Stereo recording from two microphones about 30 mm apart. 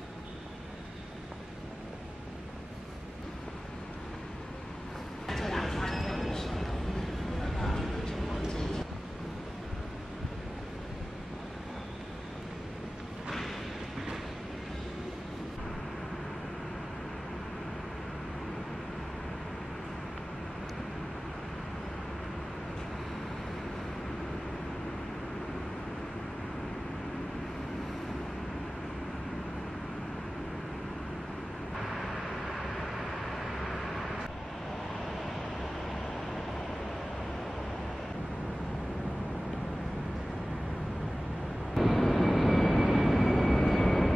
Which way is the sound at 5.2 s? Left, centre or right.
Centre.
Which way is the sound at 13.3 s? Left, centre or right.
Centre.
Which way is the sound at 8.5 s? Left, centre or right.
Centre.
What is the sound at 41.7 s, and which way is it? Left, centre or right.
Vehicle, centre.